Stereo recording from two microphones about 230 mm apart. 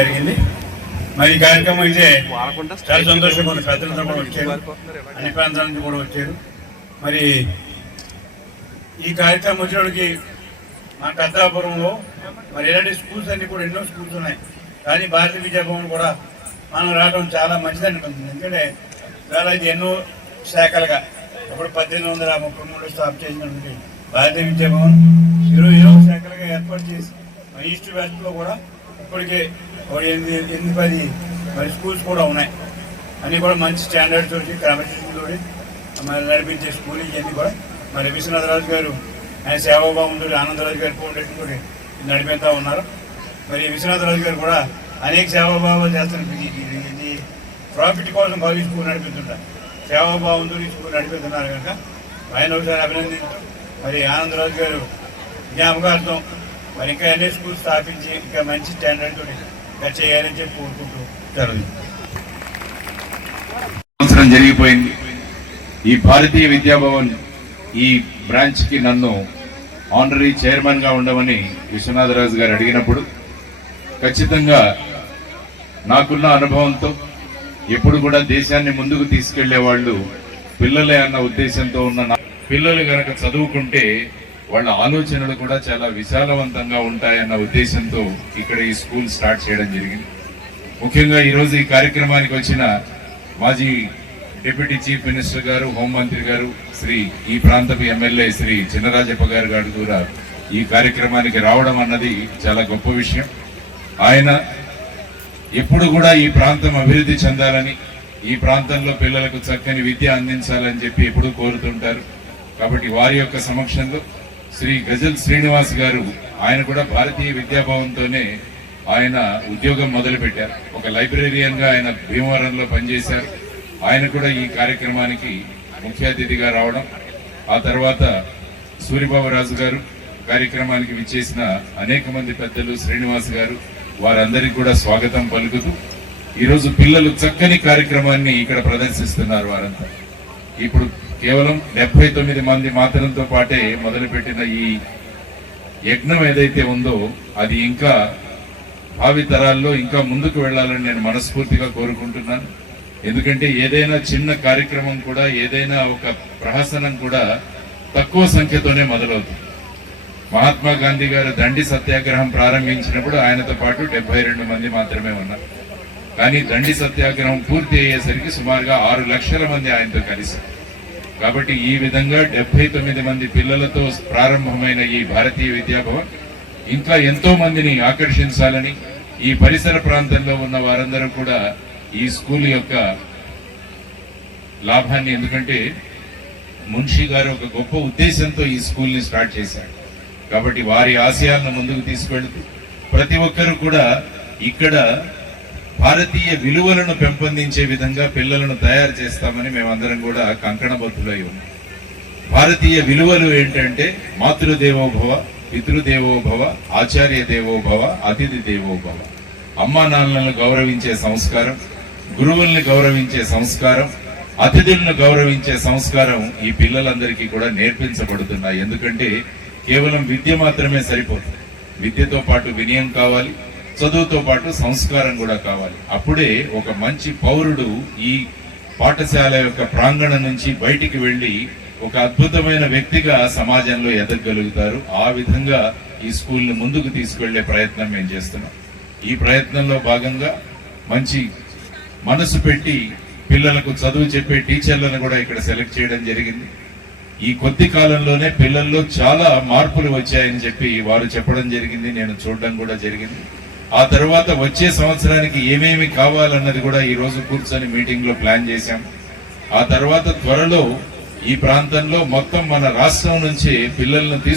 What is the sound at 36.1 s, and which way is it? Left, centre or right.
A man's voice, centre.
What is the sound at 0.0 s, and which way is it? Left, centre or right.
A man's voice, centre.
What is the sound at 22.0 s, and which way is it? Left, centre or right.
A man's voice, centre.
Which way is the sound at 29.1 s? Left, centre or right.
Centre.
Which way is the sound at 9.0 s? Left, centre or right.
Centre.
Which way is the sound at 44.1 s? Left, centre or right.
Centre.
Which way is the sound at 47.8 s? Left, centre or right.
Centre.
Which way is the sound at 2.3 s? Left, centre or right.
Centre.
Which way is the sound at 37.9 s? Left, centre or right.
Centre.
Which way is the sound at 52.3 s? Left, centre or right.
Centre.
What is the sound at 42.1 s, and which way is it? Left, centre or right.
A man's voice, centre.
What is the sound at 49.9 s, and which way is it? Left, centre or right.
A man's voice, centre.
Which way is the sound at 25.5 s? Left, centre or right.
Centre.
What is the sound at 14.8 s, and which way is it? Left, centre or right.
A man's voice, centre.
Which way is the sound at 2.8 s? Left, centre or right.
Centre.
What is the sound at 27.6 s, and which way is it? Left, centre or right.
A man's voice, centre.